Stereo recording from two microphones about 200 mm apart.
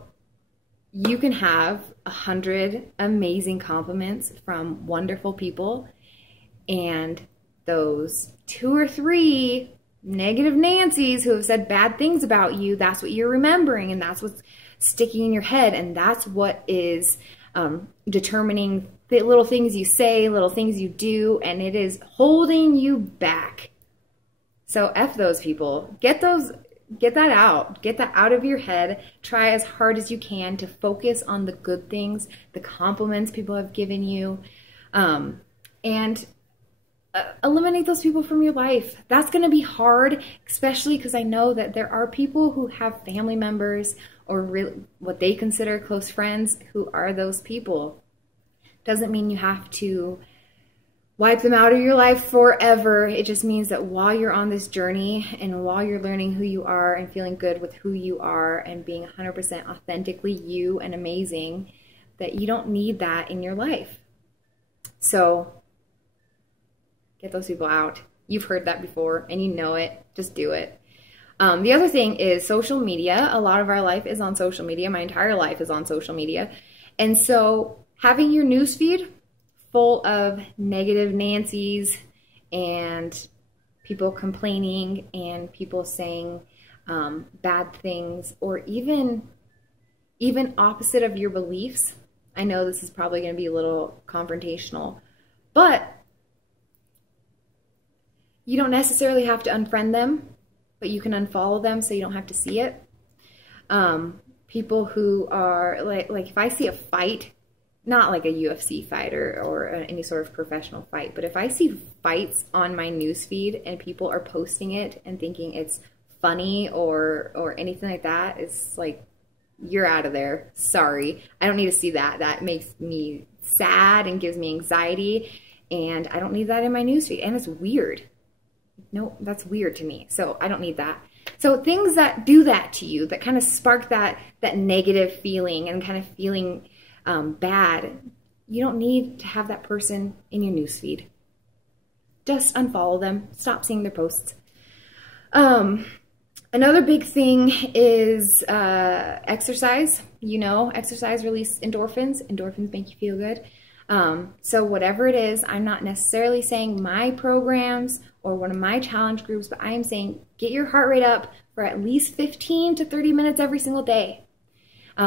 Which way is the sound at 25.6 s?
40° right (ahead or behind).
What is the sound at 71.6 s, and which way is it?
A woman's voice, 10° right (ahead or behind).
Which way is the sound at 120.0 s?
10° right (ahead or behind).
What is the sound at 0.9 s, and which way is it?
A woman's voice, 10° right (ahead or behind).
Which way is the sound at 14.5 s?
10° right (ahead or behind).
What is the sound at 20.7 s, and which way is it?
A woman's voice, 10° right (ahead or behind).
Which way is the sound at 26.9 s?
10° right (ahead or behind).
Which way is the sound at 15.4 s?
10° right (ahead or behind).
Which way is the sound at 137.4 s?
10° right (ahead or behind).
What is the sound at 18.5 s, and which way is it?
A woman's voice, 10° right (ahead or behind).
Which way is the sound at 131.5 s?
10° right (ahead or behind).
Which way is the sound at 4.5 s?
40° right (ahead or behind).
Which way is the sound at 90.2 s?
10° right (ahead or behind).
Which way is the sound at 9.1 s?
10° right (ahead or behind).